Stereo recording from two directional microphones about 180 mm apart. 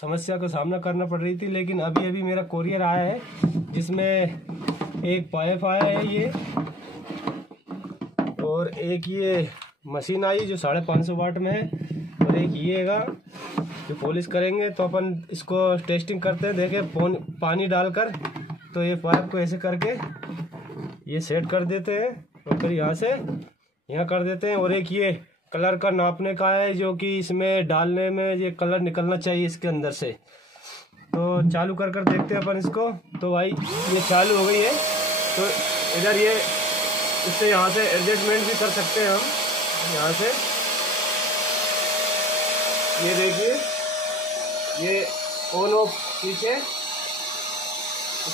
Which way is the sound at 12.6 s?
40° left (ahead or behind).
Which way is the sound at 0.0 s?
35° left (ahead or behind).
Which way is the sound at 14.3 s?
35° left (ahead or behind).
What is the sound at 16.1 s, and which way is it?
A man's voice, 25° left (ahead or behind).